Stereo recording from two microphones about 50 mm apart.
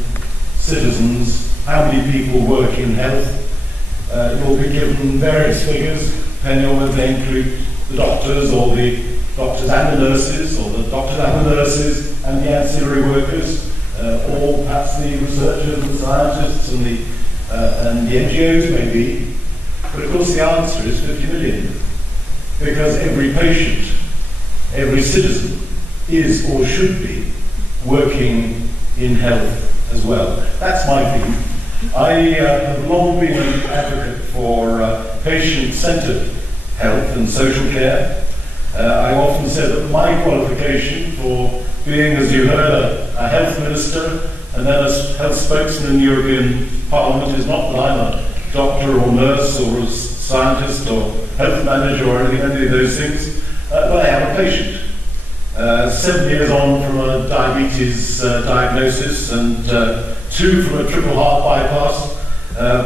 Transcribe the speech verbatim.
citizens how many people work in health. Uh, you'll be given various figures depending on whether they include the doctors or the doctors and the nurses, or the doctors and the nurses and the ancillary workers, uh, or perhaps the researchers and scientists and the, uh, and the N G Os maybe. But of course the answer is fifty million, because every patient, every citizen is or should be working in health as well. That's my view. I uh, have long been an advocate for uh, patient-centred health and social care. Uh, I often said that my qualification for being, as you heard, a, a health minister and then a health spokesman in the European Parliament is not that I'm a doctor or nurse or a scientist or health manager or anything, any of those things, uh, but I am a patient. Uh, seven years on from a diabetes uh, diagnosis and uh, two from a triple heart bypass. Uh,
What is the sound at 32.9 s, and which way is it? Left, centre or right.
A man's voice, right.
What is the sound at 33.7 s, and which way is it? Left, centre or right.
Mantra, right.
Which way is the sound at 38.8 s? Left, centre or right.
Right.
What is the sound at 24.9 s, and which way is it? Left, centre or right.
A man's voice, right.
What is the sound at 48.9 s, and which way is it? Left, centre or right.
A man's voice, centre.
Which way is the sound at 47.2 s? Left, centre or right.
Right.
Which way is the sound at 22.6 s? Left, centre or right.
Right.